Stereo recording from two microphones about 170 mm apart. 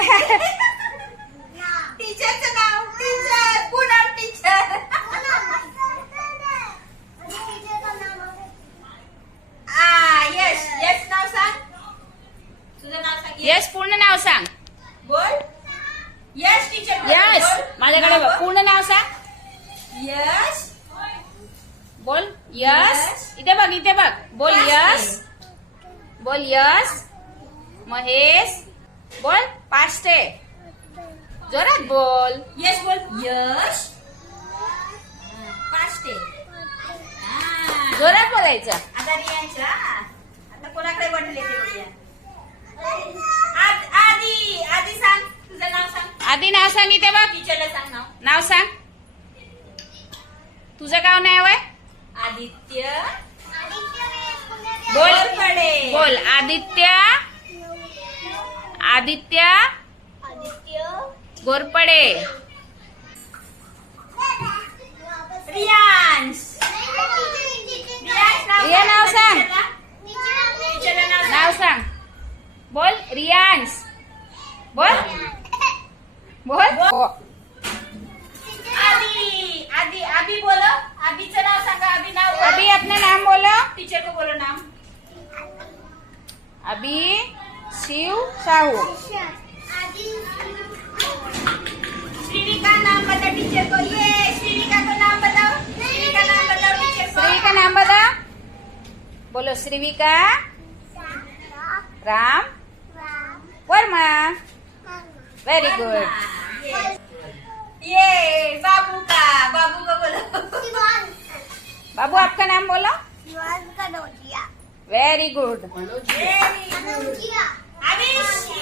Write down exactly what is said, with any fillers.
टीचरचं नाव teacher Poonam teacher. आ yes yes नाव सांग. तुझं नाव सांग. यस पूर्ण नाव सांग. बोल. Yes teacher. यस माझ्याकडे बघ. पूर्ण नाव सांग. यस बोल. यस इथे बघ इथे बघ. बोल यस. बोल यस महेश. बोल पाच ते जोरात बोल. यस बोल. यश पाच ते जोरात बोलायचं. आता रियांच्या आता कोणाकडे वाटले ते बघूया. आधी आधी सांग तुझं नाव सांग. आधी नाव सांग इथे बघ. टीचरला सांग नाव. नाव सांग. तुझं गाव नाव आहे आदित्य. बोल बोल आदित्य. आदित्य आदित्य गोरपडे. रियांश. रिया नाव सांग. नाव सांग. बोल रियांश. बोल बोल. आदि आदि अभी बोलो. अभीचं नाव सांगा. अभी नाव. अभी अपना नाम बोलो. टीचर को बोलो नाम. अभी शिव साहू. श्रीनिका नाम बता टीचर को. ये श्रीनिका को नाम बताओ. श्रीनिका नाम बताओ टीचर को. श्रीनिका नाम बताओ. बोलो श्रीविका राम वर्मा. Very good. ये बाबू का. बाबू को बोलो. बाबू आपका नाम बोलो. Very good. Very good.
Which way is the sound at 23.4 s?
30° left (ahead or behind).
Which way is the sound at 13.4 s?
Centre (ahead or behind).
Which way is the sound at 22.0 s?
35° left (ahead or behind).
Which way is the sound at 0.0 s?
15° left (ahead or behind).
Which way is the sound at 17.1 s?
20° left (ahead or behind).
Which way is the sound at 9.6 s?
Centre (ahead or behind).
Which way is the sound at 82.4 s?
5° left (ahead or behind).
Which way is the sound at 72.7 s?
5° left (ahead or behind).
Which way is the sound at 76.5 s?
5° left (ahead or behind).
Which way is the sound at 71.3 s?
Centre (ahead or behind).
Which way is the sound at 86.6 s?
10° left (ahead or behind).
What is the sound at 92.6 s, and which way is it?
Speech, 5° left (ahead or behind).